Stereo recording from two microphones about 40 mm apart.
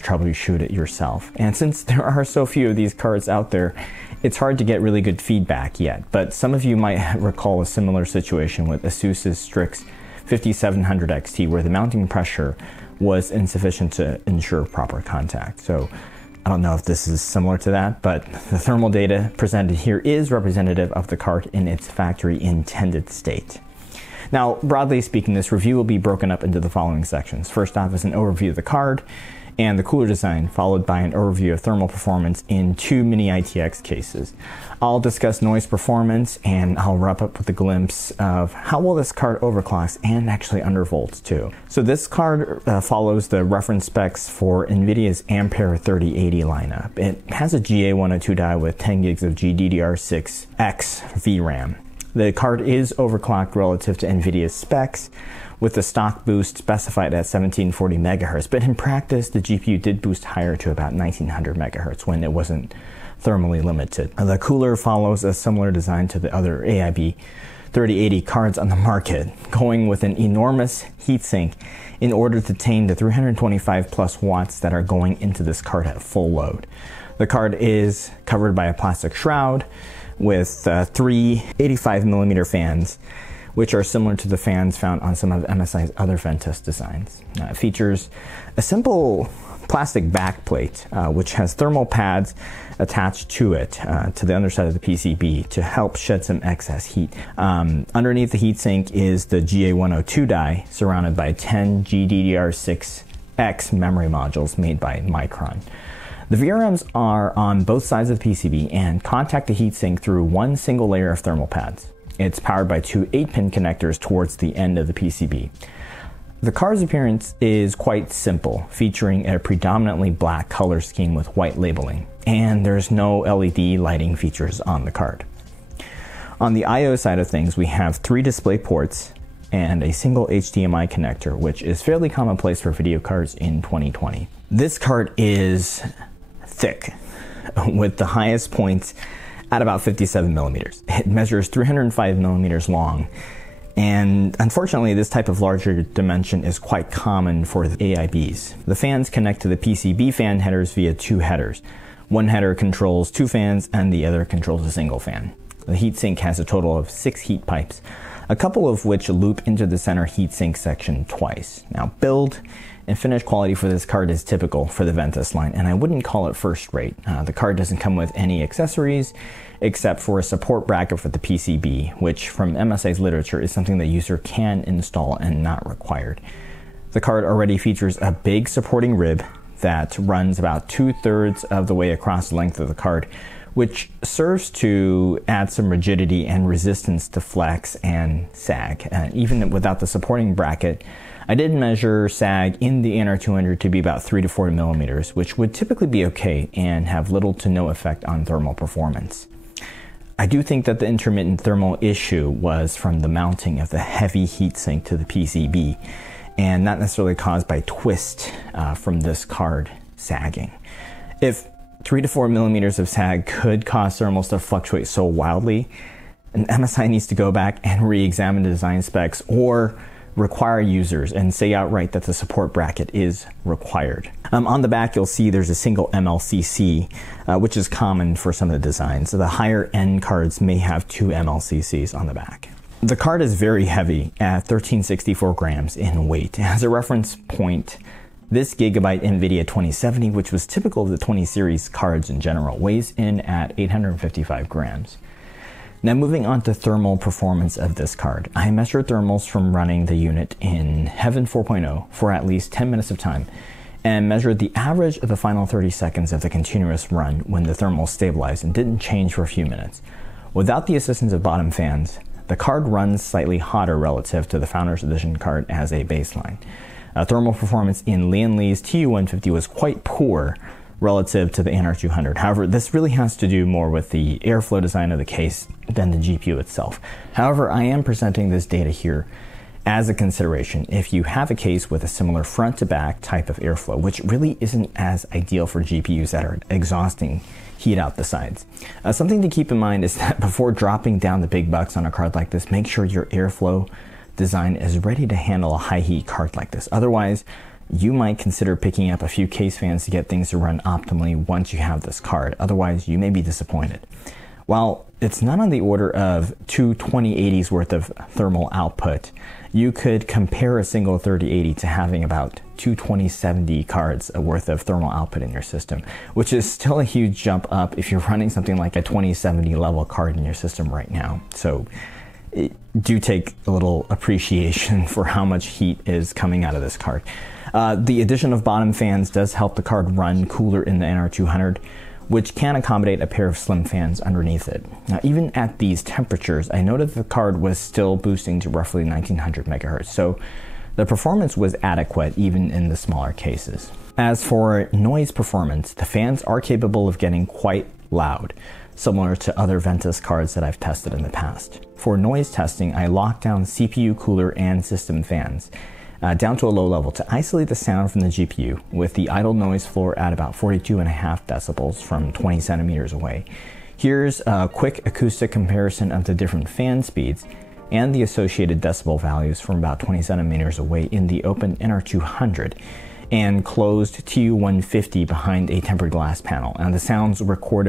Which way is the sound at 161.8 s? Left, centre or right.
Centre.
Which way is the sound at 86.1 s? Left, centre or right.
Centre.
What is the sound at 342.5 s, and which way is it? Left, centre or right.
Speech, centre.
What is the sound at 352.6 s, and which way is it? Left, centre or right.
Speech, centre.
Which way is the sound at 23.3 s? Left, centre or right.
Centre.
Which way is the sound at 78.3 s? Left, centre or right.
Centre.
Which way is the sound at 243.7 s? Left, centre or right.
Centre.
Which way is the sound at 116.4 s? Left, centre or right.
Centre.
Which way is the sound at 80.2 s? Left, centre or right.
Centre.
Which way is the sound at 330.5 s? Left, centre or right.
Centre.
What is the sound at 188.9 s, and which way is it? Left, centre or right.
Speech, centre.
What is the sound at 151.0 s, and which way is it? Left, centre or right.
Speech, centre.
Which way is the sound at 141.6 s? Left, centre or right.
Centre.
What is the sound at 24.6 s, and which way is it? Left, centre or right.
Speech, centre.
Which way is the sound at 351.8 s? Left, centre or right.
Centre.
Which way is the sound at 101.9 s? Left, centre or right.
Centre.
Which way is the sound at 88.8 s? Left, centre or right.
Centre.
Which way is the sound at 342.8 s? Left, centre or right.
Centre.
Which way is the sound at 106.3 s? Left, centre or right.
Centre.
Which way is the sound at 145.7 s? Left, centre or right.
Centre.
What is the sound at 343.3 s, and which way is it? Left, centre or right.
Speech, centre.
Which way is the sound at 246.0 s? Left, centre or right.
Centre.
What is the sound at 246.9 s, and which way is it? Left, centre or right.
Speech, centre.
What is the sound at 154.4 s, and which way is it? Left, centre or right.
Speech, centre.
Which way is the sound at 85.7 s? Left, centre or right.
Right.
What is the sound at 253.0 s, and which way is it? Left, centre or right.
Speech, centre.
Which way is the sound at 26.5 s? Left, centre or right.
Centre.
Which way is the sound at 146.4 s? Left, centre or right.
Centre.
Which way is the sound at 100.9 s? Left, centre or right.
Centre.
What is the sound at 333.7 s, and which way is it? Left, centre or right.
Speech, centre.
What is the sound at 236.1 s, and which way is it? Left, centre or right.
Speech, centre.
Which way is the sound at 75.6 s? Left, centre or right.
Centre.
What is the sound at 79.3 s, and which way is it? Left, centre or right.
Speech, right.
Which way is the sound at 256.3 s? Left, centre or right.
Centre.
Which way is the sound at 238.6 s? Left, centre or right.
Centre.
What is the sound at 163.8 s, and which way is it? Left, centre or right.
Speech, centre.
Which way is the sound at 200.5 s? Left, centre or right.
Centre.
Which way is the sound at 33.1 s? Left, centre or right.
Centre.